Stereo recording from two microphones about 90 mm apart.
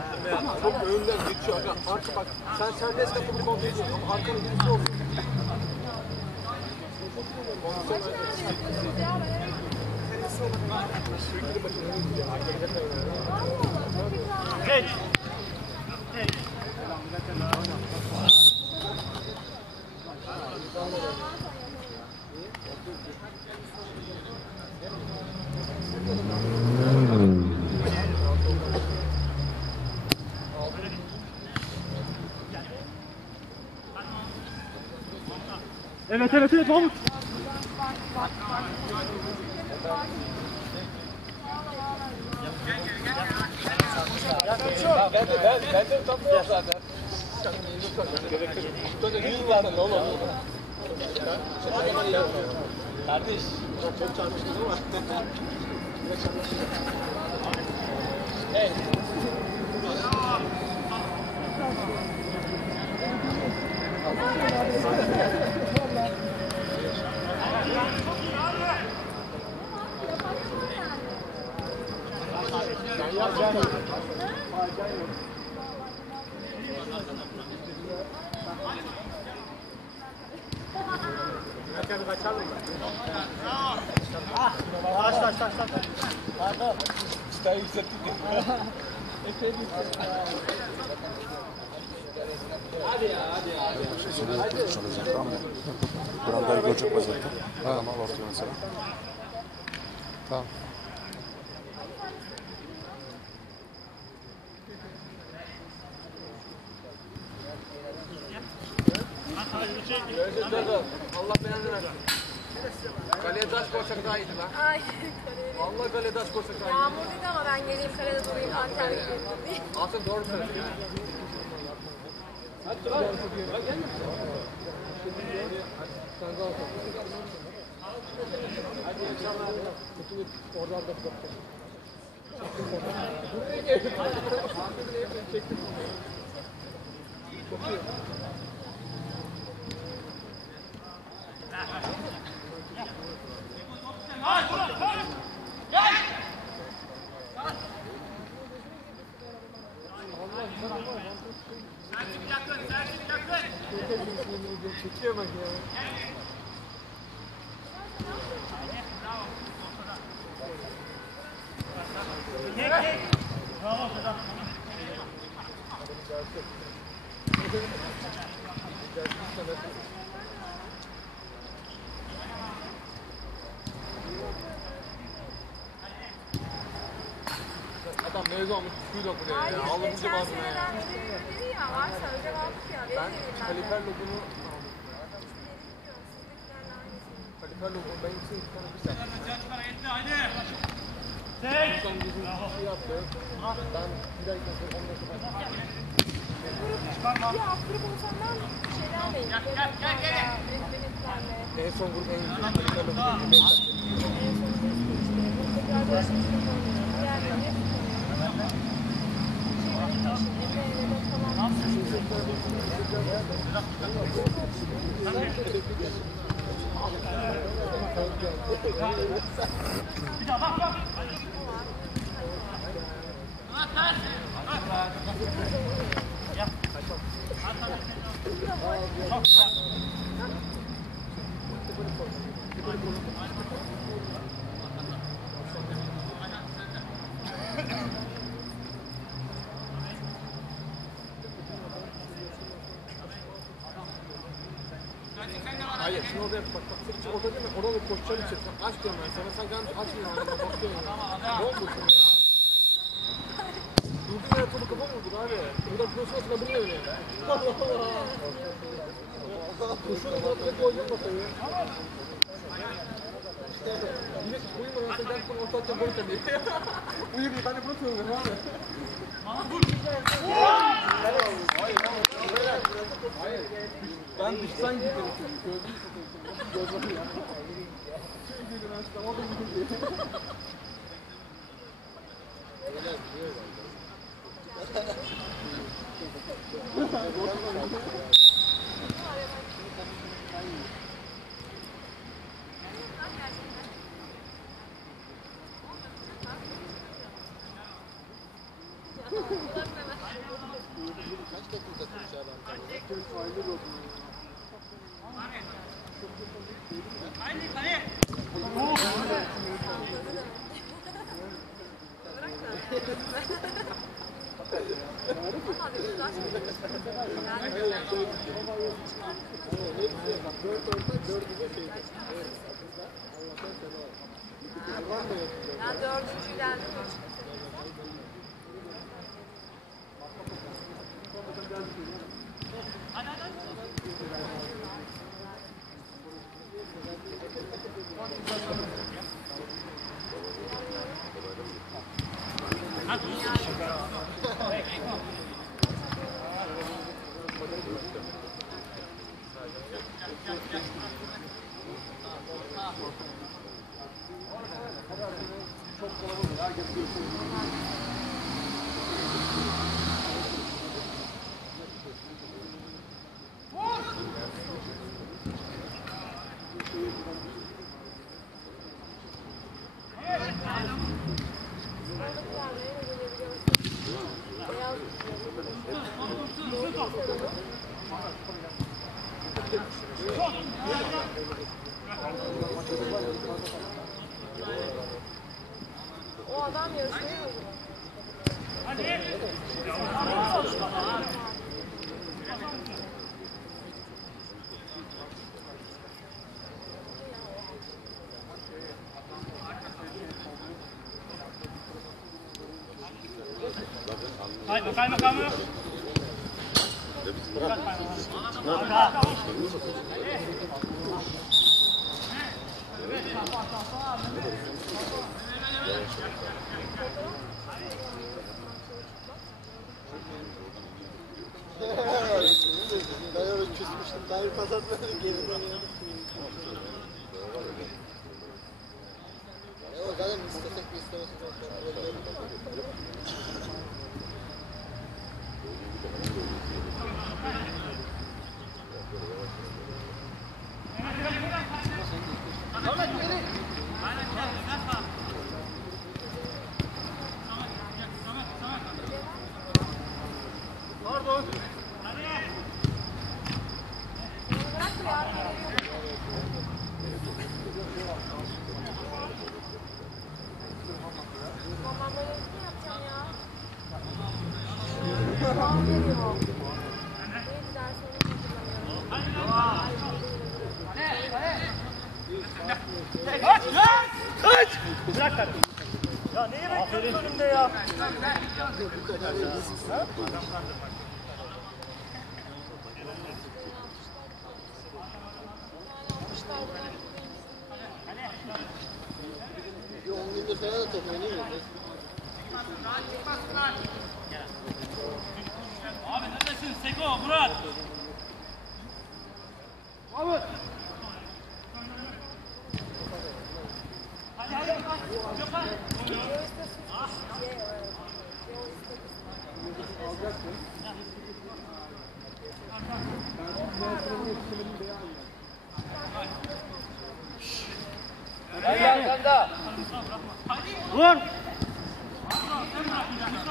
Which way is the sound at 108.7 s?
Centre (ahead or behind).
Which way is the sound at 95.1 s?
50° right (ahead or behind).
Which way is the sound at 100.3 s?
5° right (ahead or behind).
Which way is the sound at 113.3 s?
25° left (ahead or behind).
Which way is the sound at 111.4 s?
20° left (ahead or behind).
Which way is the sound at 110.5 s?
20° left (ahead or behind).